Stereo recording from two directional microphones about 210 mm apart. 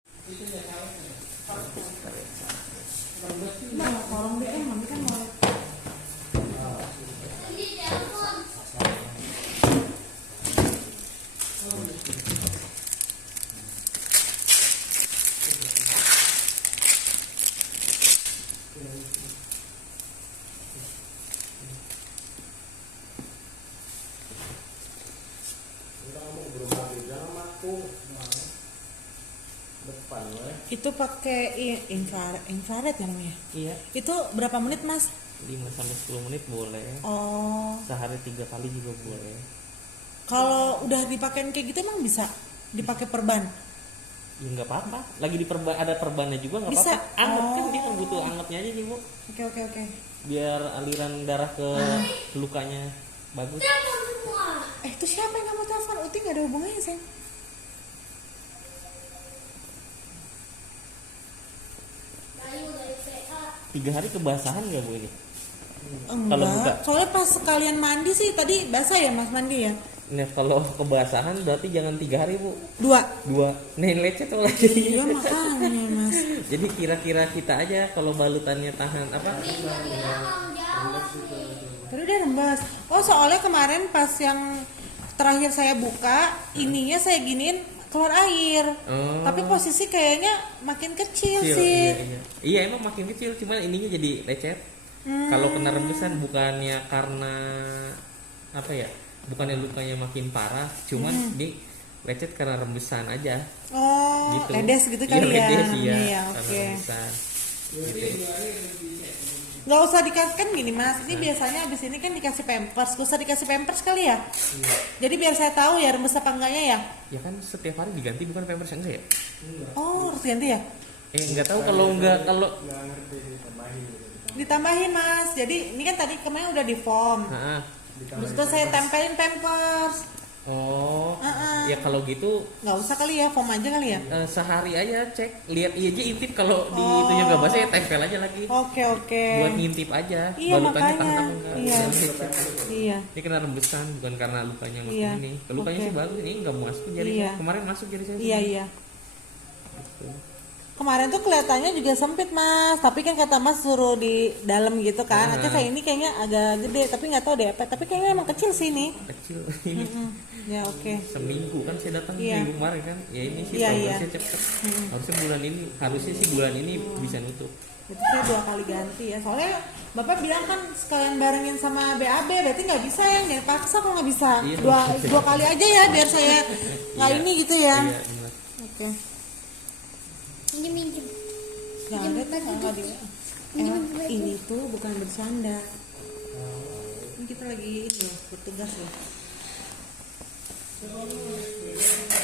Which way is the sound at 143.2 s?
50° right (ahead or behind).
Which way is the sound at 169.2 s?
35° left (ahead or behind).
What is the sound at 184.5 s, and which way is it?
A woman's voice, 35° left (ahead or behind).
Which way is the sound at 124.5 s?
40° left (ahead or behind).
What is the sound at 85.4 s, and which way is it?
A woman's voice, 40° left (ahead or behind).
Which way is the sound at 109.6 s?
35° left (ahead or behind).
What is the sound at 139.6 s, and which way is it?
A woman's voice, 50° right (ahead or behind).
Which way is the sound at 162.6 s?
50° right (ahead or behind).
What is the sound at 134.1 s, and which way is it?
A woman's voice, 50° right (ahead or behind).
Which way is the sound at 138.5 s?
35° left (ahead or behind).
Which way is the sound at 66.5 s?
30° left (ahead or behind).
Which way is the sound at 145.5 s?
50° right (ahead or behind).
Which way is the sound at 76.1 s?
45° right (ahead or behind).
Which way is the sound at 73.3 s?
40° right (ahead or behind).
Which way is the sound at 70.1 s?
45° right (ahead or behind).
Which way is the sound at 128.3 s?
35° left (ahead or behind).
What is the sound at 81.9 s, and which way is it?
A woman's voice, 35° left (ahead or behind).